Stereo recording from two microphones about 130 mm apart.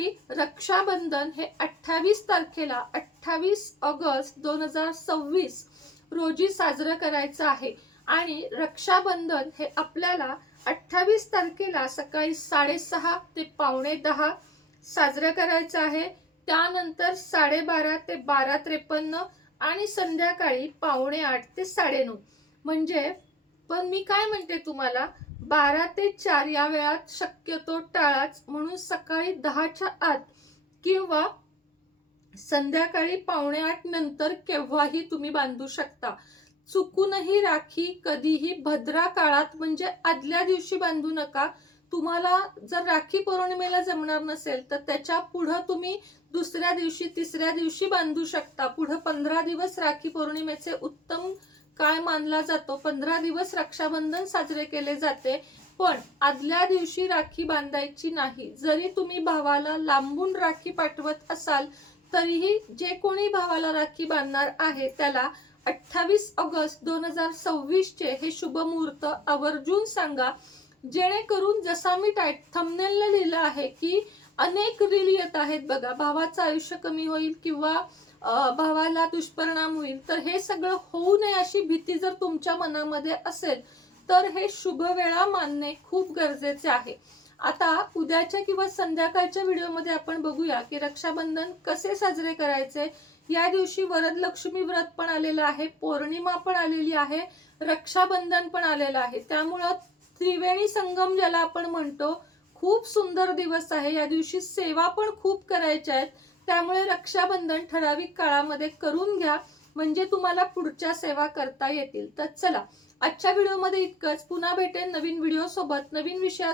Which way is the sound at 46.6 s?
30° left (ahead or behind).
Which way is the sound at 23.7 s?
25° left (ahead or behind).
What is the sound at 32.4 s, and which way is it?
Speech, 25° left (ahead or behind).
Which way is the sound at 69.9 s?
35° left (ahead or behind).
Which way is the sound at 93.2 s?
25° left (ahead or behind).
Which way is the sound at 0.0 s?
25° left (ahead or behind).